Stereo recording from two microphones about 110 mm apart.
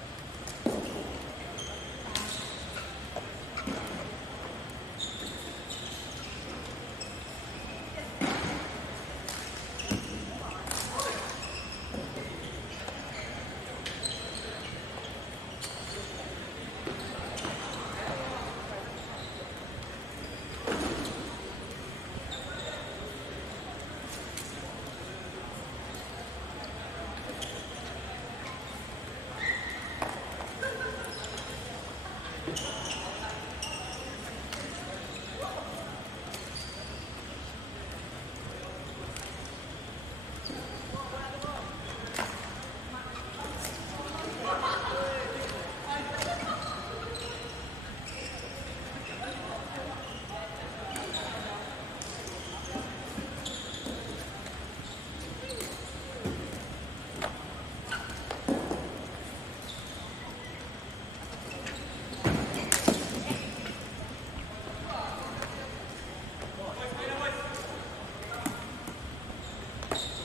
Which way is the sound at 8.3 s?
Centre (ahead or behind).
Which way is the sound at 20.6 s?
25° right (ahead or behind).